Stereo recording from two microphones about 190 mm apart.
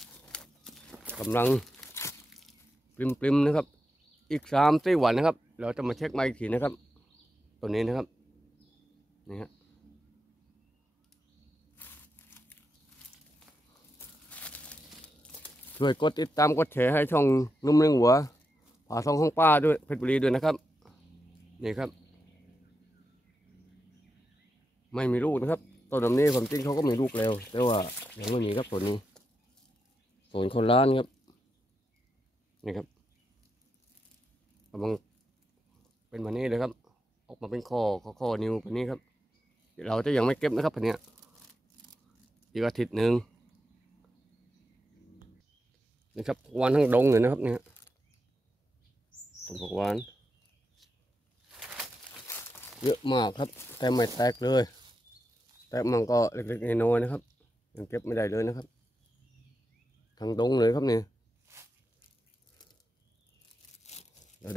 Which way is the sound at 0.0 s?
5° left (ahead or behind).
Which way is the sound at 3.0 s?
5° left (ahead or behind).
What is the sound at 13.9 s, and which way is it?
Crumpling, 5° left (ahead or behind).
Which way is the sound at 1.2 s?
10° left (ahead or behind).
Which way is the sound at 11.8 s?
10° left (ahead or behind).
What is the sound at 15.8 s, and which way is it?
Speech, 25° left (ahead or behind).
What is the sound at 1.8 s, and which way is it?
Crumpling, centre (ahead or behind).